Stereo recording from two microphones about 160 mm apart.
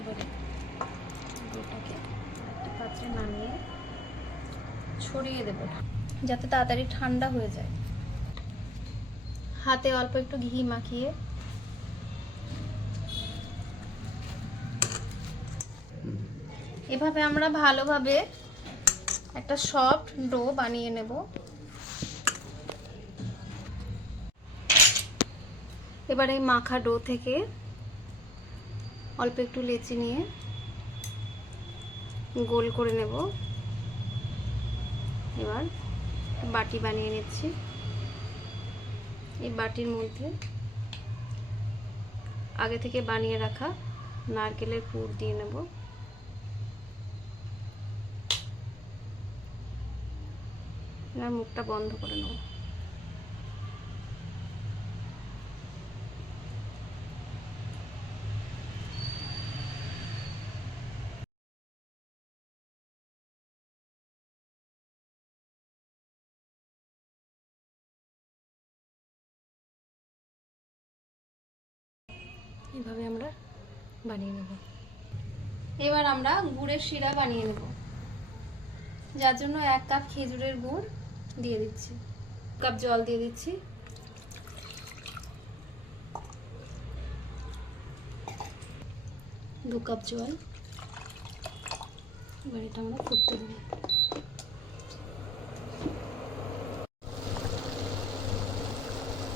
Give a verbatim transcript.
করে এটাকে একটা পাত্রে নামিয়ে ছড়িয়ে দেব যাতে তাড়াতাড়ি ঠান্ডা হয়ে যায়। হাতে অল্প একটু ঘি মাখিয়ে এভাবে আমরা ভালোভাবে একটা সফট ডো বানিয়ে নেব। এবার এই মাখা ডো থেকে অল্প একটু লেচি নিয়ে গোল করে নেব। এবার বাটি বানিয়ে নিচ্ছি। এই বাটির মধ্যে আগে থেকে বানিয়ে রাখা নারকেলের পুর দিয়ে নেব। এবার মুখটা বন্ধ করে নেব। এভাবে আমরা বানিয়ে নেব। এবার আমরা গুড়ের শিরা বানিয়ে নেব, যার জন্য এক কাপ খেজুরের গুড় দিয়ে দিচ্ছি, কাপ জল দিয়ে দিচ্ছি। দু কাপ জল। এবার এটা আমরা ফুটতে দেব।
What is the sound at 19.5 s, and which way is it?
A woman's voice, centre (ahead or behind).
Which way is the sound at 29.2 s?
10° left (ahead or behind).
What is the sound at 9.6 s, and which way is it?
A woman's voice, 20° left (ahead or behind).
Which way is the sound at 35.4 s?
15° left (ahead or behind).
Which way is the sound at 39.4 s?
Centre (ahead or behind).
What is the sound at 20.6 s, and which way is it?
A woman's voice, centre (ahead or behind).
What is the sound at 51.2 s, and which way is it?
Speech, 10° left (ahead or behind).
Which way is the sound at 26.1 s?
15° left (ahead or behind).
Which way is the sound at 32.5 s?
15° left (ahead or behind).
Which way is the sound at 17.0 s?
5° left (ahead or behind).